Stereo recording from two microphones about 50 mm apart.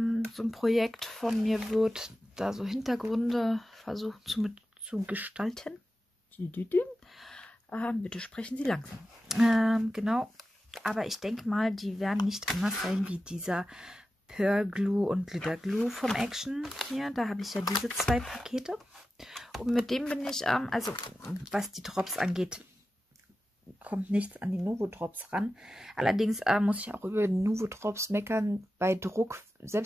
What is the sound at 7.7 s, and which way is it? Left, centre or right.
Speech, left.